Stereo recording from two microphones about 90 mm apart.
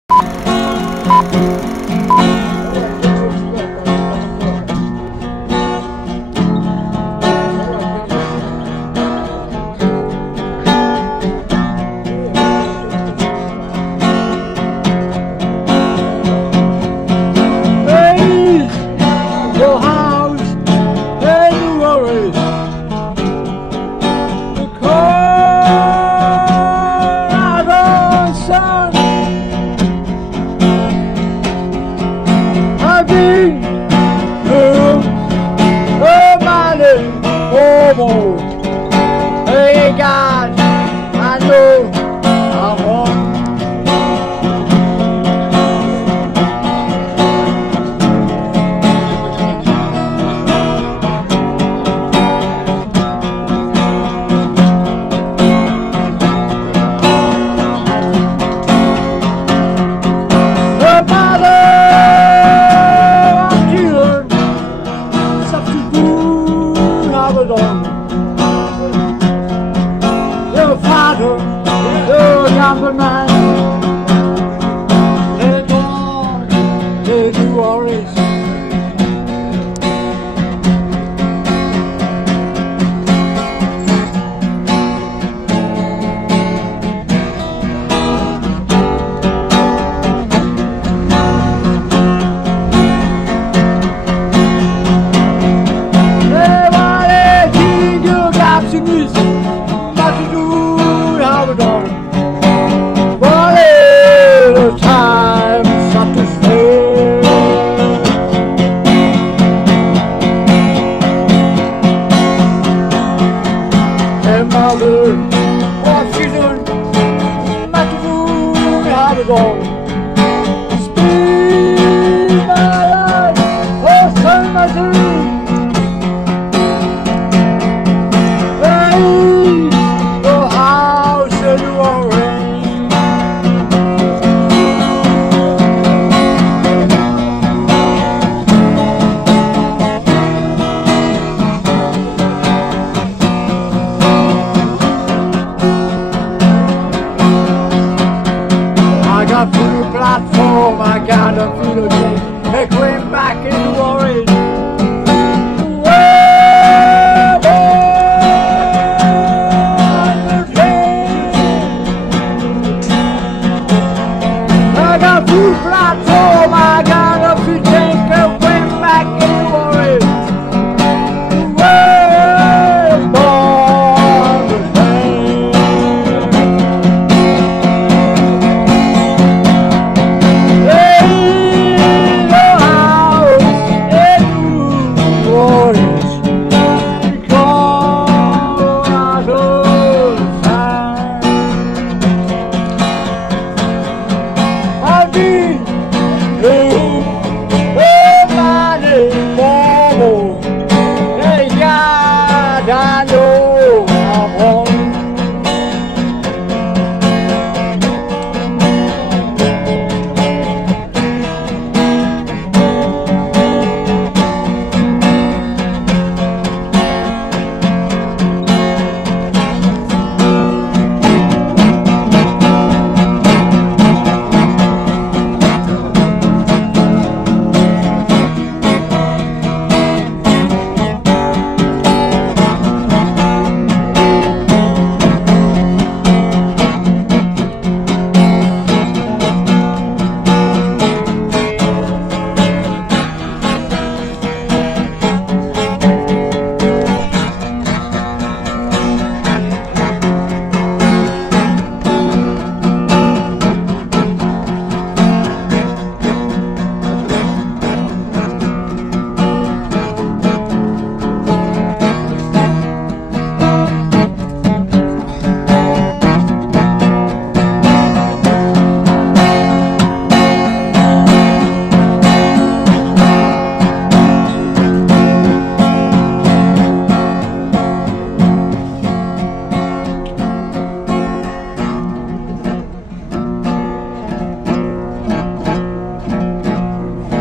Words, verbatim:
Hey God, I know I want. The mother of children, substitute have it on. Your father, your government, they don't, they do worries. They want to keep your gaps in music. Mother of children, not to fool how to go. Speed my life, oh son, my dream. Hey, the house and the rain. I got through the platform, I got up through the gate. They came back in the worried. I got through the platform, I got up through the gate. They came back in the worried. I know I'm home.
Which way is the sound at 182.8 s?
30° right (ahead or behind).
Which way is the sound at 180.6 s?
Centre (ahead or behind).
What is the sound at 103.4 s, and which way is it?
Music, 5° left (ahead or behind).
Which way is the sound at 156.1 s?
15° right (ahead or behind).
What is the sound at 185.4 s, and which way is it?
Music, 35° right (ahead or behind).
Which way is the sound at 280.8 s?
15° left (ahead or behind).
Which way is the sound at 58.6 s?
20° left (ahead or behind).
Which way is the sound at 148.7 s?
10° left (ahead or behind).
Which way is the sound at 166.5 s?
5° right (ahead or behind).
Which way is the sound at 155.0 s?
5° left (ahead or behind).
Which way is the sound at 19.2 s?
5° left (ahead or behind).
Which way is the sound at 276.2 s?
35° right (ahead or behind).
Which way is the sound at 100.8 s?
5° left (ahead or behind).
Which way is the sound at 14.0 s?
5° left (ahead or behind).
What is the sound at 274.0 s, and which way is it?
Music, 35° right (ahead or behind).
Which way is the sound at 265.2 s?
5° left (ahead or behind).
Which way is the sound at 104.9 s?
15° right (ahead or behind).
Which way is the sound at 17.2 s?
5° right (ahead or behind).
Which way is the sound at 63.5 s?
Centre (ahead or behind).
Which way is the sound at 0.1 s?
Centre (ahead or behind).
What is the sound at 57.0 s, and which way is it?
Music, 15° left (ahead or behind).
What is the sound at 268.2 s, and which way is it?
Music, centre (ahead or behind).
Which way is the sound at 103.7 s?
5° right (ahead or behind).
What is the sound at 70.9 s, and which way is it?
Music, 30° left (ahead or behind).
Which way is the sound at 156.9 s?
10° left (ahead or behind).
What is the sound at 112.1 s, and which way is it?
Music, 5° left (ahead or behind).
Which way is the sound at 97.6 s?
5° right (ahead or behind).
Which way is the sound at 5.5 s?
15° left (ahead or behind).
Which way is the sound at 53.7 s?
15° left (ahead or behind).